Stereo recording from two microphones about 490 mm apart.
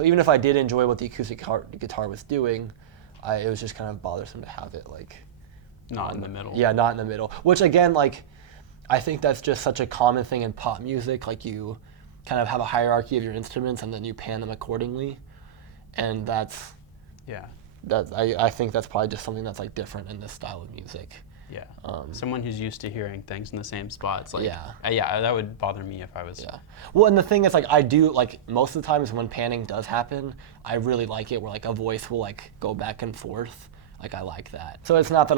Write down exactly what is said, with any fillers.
Even if I did enjoy what the acoustic guitar, guitar was doing, I, it was just kind of bothersome to have it like not in the middle. Yeah, not in the middle. Which again, like, I think that's just such a common thing in pop music. Like, you kind of have a hierarchy of your instruments and then you pan them accordingly, and that's yeah. That I I think that's probably just something that's like different in this style of music. Yeah. Um, Someone who's used to hearing things in the same spots. Like, yeah. Uh, yeah, that would bother me if I was. Yeah. Well, and the thing is, like, I do, like, most of the times when panning does happen, I really like it where, like, a voice will, like, go back and forth. Like, I like that. So it's not that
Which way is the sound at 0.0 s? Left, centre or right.
Right.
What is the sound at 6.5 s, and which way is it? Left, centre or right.
Speech, right.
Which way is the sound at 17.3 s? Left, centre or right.
Left.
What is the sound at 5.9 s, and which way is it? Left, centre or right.
Speech, left.